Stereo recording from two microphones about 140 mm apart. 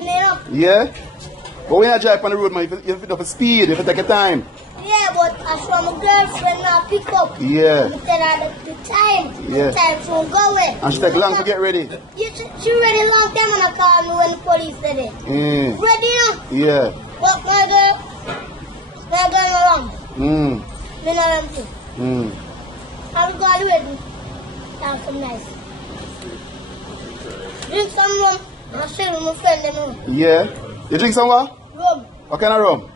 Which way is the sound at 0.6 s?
20° right (ahead or behind).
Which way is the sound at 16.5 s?
20° right (ahead or behind).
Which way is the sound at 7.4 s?
20° right (ahead or behind).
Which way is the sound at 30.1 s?
20° right (ahead or behind).